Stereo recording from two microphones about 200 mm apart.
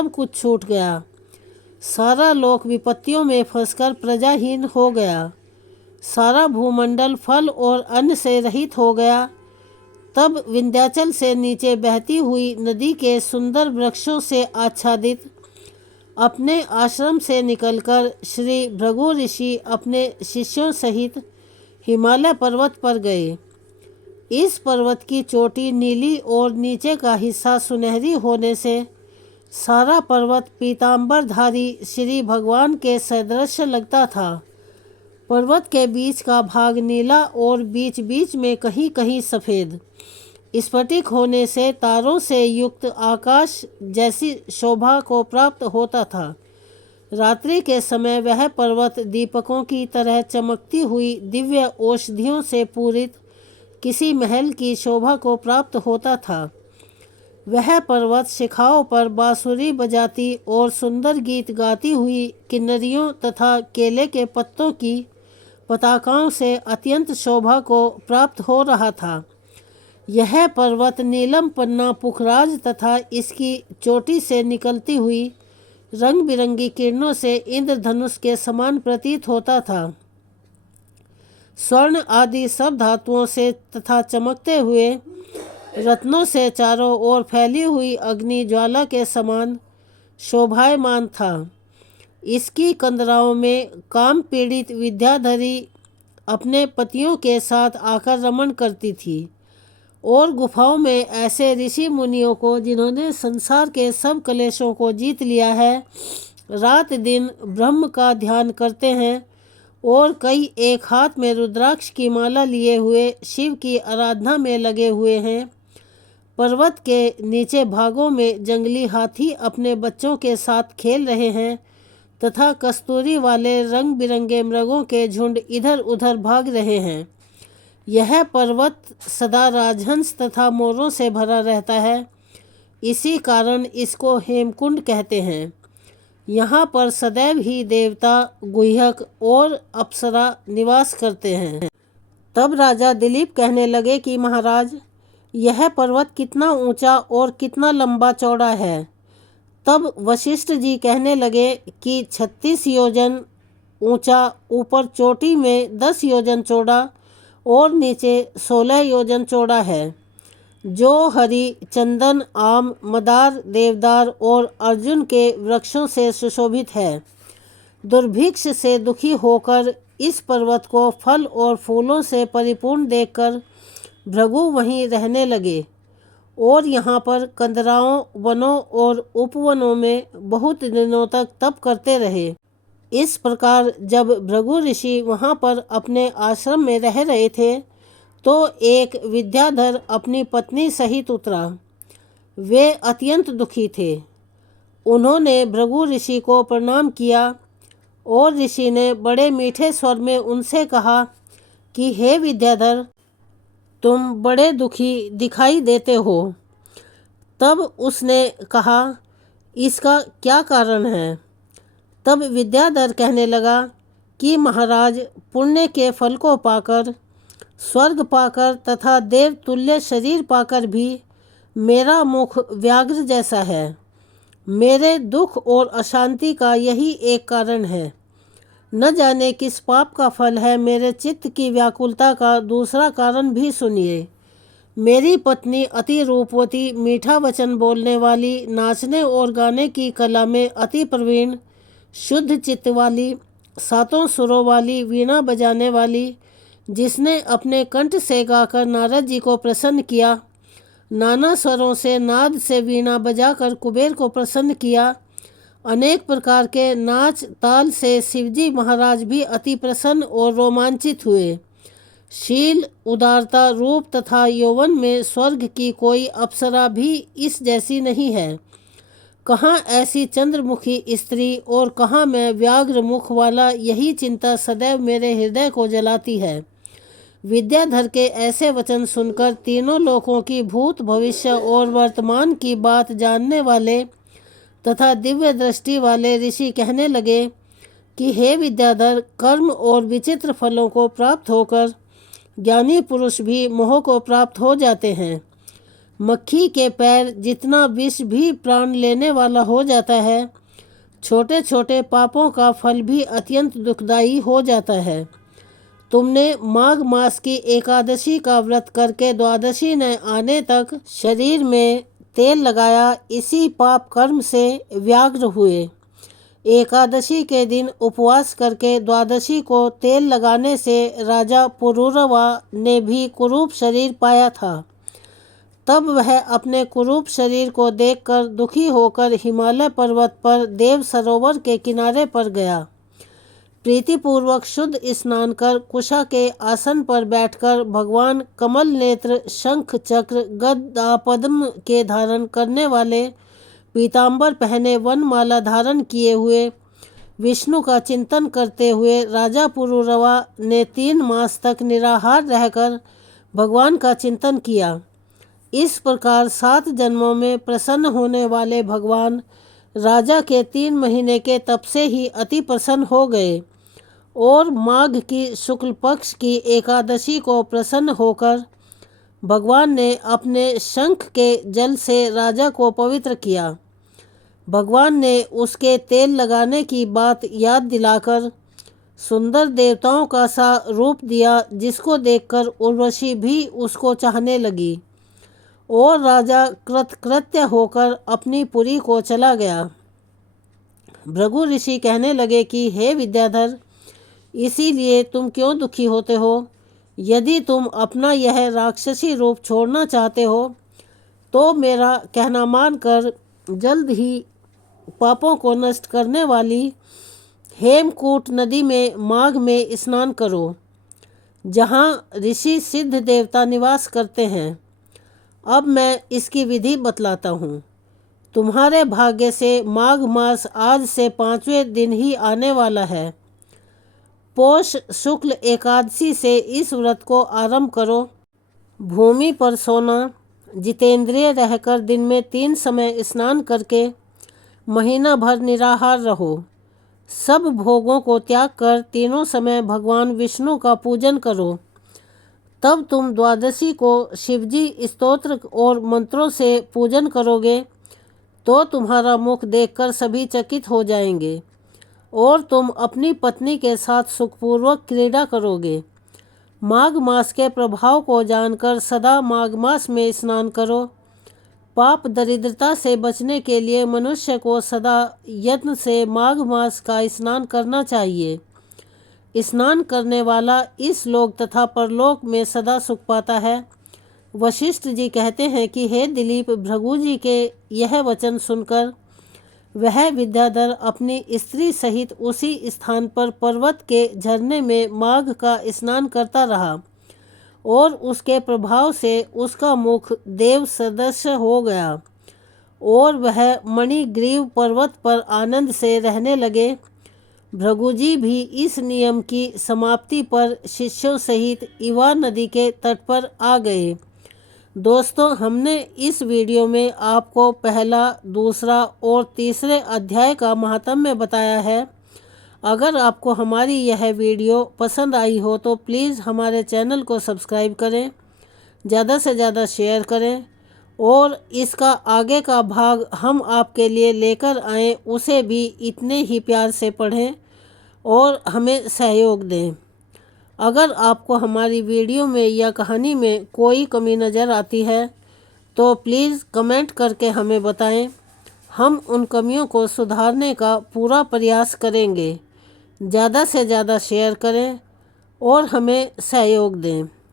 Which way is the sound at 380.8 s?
30° left (ahead or behind).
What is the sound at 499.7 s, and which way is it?
Speech, 30° left (ahead or behind).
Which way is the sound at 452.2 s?
25° left (ahead or behind).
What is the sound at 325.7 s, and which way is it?
Speech, 35° left (ahead or behind).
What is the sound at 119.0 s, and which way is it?
Speech, 40° left (ahead or behind).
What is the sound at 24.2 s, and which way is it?
Speech, 35° left (ahead or behind).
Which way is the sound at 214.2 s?
30° left (ahead or behind).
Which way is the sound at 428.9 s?
25° left (ahead or behind).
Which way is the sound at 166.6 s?
35° left (ahead or behind).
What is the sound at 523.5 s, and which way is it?
Speech, 30° left (ahead or behind).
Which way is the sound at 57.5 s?
40° left (ahead or behind).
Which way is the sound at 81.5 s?
40° left (ahead or behind).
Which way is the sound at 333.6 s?
30° left (ahead or behind).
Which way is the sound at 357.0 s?
25° left (ahead or behind).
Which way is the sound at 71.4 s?
40° left (ahead or behind).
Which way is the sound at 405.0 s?
35° left (ahead or behind).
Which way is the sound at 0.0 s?
35° left (ahead or behind).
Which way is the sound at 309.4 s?
40° left (ahead or behind).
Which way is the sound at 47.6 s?
35° left (ahead or behind).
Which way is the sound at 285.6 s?
40° left (ahead or behind).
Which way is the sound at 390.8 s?
30° left (ahead or behind).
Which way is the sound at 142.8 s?
30° left (ahead or behind).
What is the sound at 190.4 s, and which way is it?
Speech, 35° left (ahead or behind).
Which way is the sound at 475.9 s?
30° left (ahead or behind).